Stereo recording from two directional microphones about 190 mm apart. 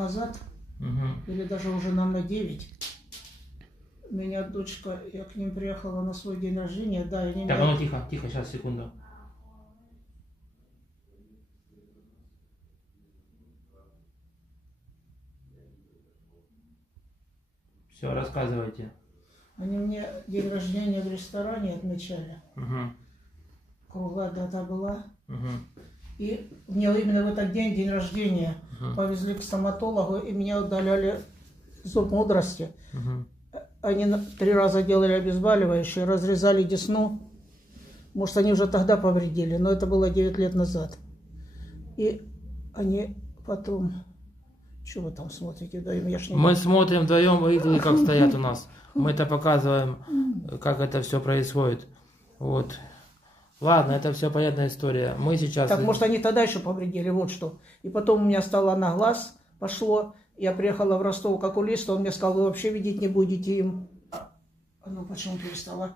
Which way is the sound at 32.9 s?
15° left (ahead or behind).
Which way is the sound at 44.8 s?
15° left (ahead or behind).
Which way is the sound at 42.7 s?
15° left (ahead or behind).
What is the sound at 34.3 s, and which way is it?
Speech, 10° left (ahead or behind).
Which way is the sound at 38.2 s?
20° left (ahead or behind).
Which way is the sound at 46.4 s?
25° left (ahead or behind).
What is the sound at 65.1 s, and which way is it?
Speech, 15° left (ahead or behind).